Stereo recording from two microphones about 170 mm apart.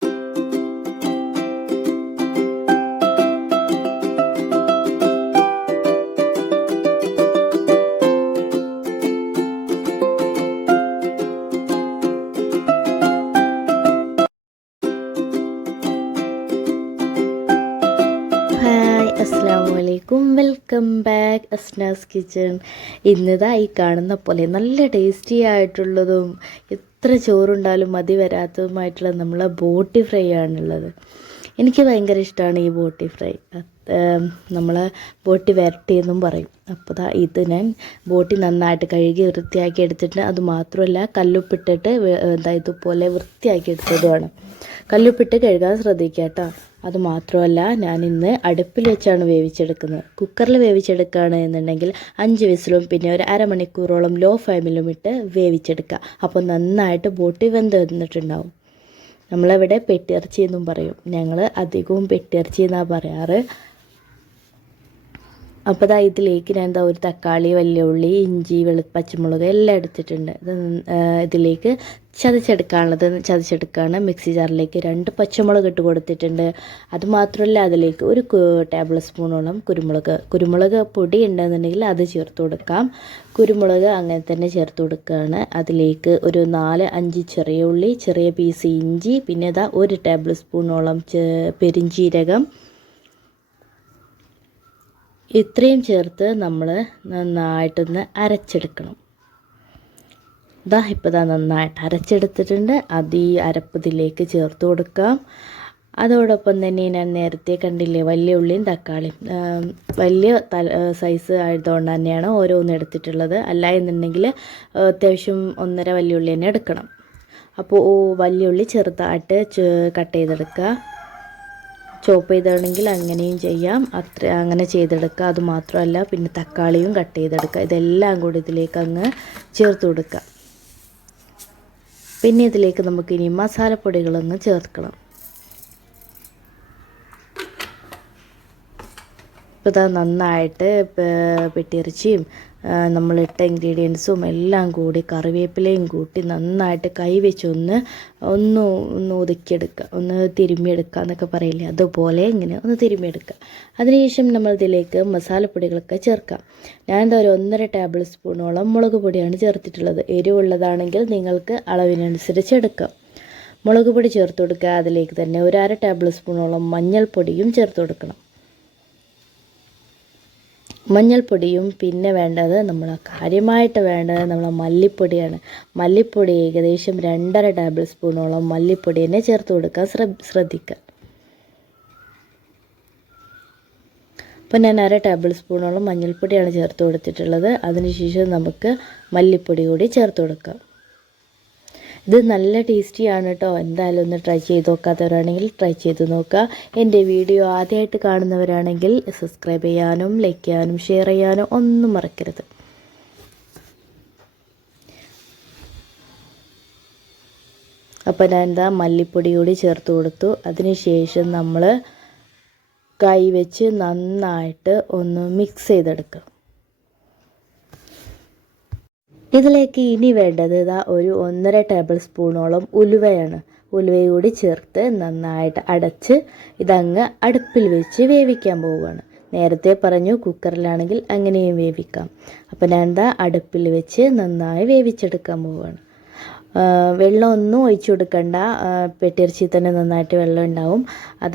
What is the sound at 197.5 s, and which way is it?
Speech, 30° right (ahead or behind).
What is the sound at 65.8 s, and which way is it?
Speech, 30° right (ahead or behind).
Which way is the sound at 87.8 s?
35° right (ahead or behind).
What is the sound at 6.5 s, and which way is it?
Music, 15° right (ahead or behind).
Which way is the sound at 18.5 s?
40° right (ahead or behind).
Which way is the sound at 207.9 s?
35° right (ahead or behind).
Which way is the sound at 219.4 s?
30° right (ahead or behind).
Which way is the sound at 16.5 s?
30° right (ahead or behind).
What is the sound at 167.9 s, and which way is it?
Speech, 55° right (ahead or behind).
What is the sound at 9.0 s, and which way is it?
Music, 40° right (ahead or behind).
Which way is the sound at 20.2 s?
30° right (ahead or behind).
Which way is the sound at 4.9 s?
15° right (ahead or behind).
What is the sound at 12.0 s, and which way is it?
Music, 20° right (ahead or behind).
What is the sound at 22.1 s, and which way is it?
Speech, 35° right (ahead or behind).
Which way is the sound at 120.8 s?
Centre (ahead or behind).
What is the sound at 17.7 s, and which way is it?
Music, 15° right (ahead or behind).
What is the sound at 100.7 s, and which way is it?
Speech, 40° right (ahead or behind).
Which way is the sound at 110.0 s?
35° right (ahead or behind).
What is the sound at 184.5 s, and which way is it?
Speech, 40° right (ahead or behind).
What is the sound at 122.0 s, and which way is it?
A woman's voice, 35° right (ahead or behind).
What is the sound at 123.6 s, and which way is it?
A woman's voice, 40° right (ahead or behind).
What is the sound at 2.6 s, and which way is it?
Music, 10° right (ahead or behind).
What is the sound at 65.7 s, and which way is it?
Speech, 35° right (ahead or behind).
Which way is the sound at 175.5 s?
35° right (ahead or behind).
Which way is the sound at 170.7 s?
30° right (ahead or behind).